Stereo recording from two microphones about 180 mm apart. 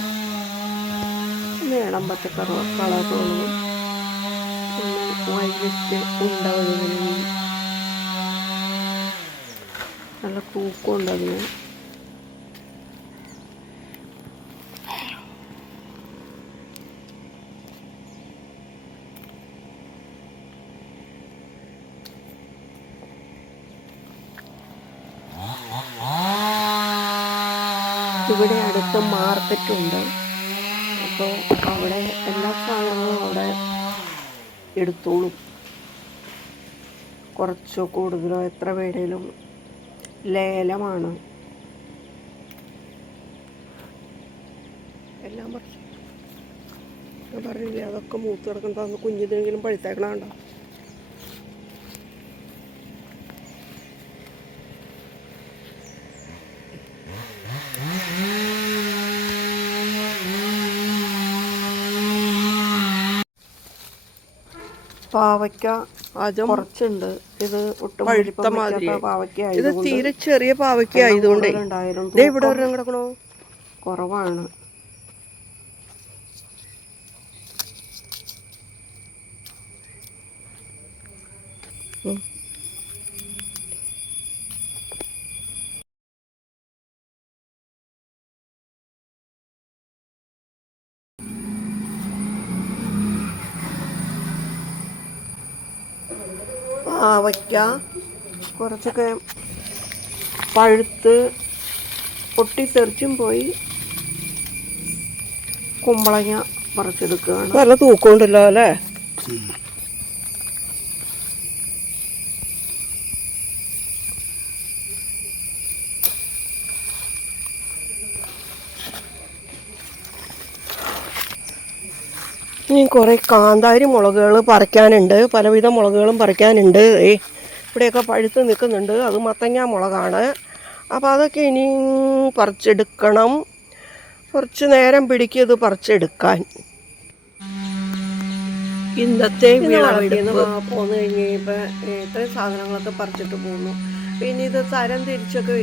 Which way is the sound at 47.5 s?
10° right (ahead or behind).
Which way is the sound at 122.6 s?
5° left (ahead or behind).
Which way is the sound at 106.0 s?
5° left (ahead or behind).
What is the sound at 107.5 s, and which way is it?
Speech, 10° right (ahead or behind).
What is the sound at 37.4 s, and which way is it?
Speech, 5° left (ahead or behind).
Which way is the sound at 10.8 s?
20° left (ahead or behind).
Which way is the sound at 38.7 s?
50° left (ahead or behind).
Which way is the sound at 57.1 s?
55° left (ahead or behind).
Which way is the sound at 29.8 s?
50° right (ahead or behind).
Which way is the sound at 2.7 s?
25° left (ahead or behind).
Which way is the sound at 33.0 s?
35° left (ahead or behind).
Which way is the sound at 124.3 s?
15° right (ahead or behind).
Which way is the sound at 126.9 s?
10° right (ahead or behind).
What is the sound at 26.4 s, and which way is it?
Chainsaw, 5° left (ahead or behind).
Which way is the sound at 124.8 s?
10° right (ahead or behind).